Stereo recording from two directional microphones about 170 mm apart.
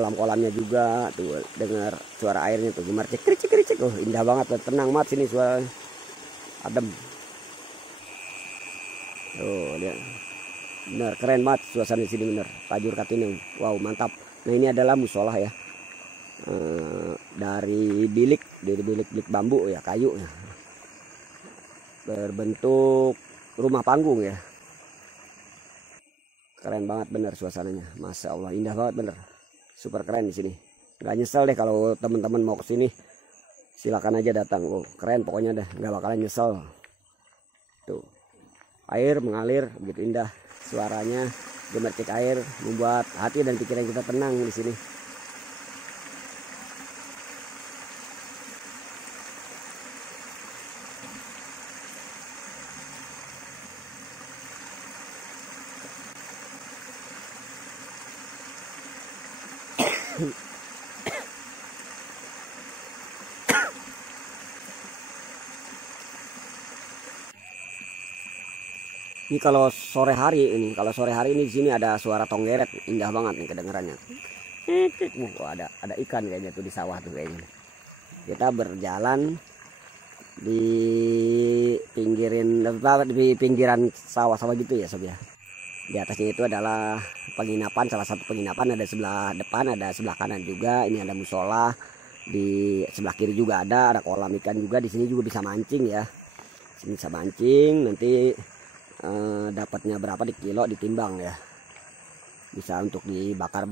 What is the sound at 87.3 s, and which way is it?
Speech, 40° right (ahead or behind).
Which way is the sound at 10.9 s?
40° right (ahead or behind).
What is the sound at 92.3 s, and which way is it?
Speech, 35° right (ahead or behind).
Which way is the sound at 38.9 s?
20° right (ahead or behind).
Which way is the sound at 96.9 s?
35° right (ahead or behind).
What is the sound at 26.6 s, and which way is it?
Speech, 25° right (ahead or behind).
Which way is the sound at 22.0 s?
20° right (ahead or behind).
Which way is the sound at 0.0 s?
25° right (ahead or behind).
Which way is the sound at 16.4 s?
30° right (ahead or behind).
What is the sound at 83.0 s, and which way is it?
Speech, 25° right (ahead or behind).